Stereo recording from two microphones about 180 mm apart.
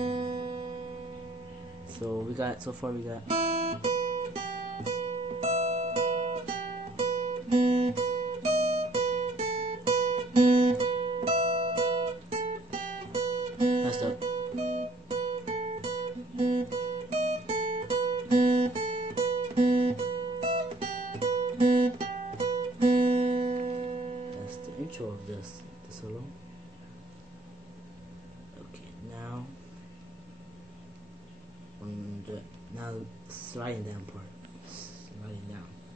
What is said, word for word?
So we got, so far we got messed up. That's the intro of this, the solo. Okay, now on the now sliding down part, sliding down.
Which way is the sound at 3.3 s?
35° right (ahead or behind).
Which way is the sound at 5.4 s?
35° right (ahead or behind).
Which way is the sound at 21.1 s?
30° right (ahead or behind).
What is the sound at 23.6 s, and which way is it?
Music, 35° right (ahead or behind).